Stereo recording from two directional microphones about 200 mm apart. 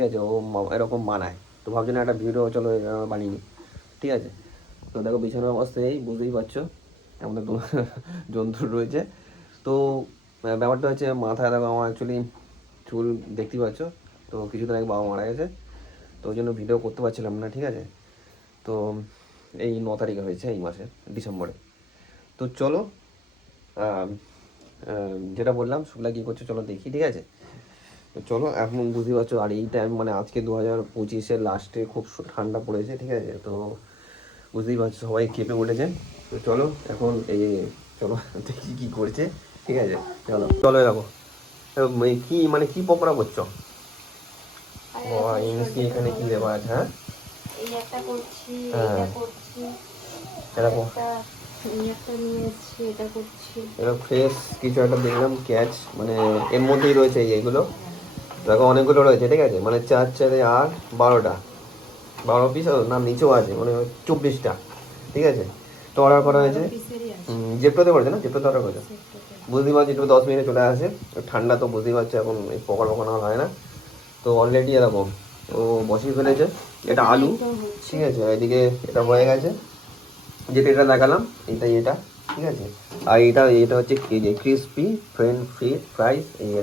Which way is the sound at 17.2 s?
5° right (ahead or behind).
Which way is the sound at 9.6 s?
5° right (ahead or behind).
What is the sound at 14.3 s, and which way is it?
Speech, 30° right (ahead or behind).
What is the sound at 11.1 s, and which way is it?
Speech, 20° right (ahead or behind).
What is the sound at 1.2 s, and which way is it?
Speech, 10° right (ahead or behind).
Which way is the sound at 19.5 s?
Centre (ahead or behind).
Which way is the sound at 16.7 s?
20° right (ahead or behind).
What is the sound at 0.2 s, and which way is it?
Speech, 25° right (ahead or behind).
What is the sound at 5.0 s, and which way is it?
Speech, 30° right (ahead or behind).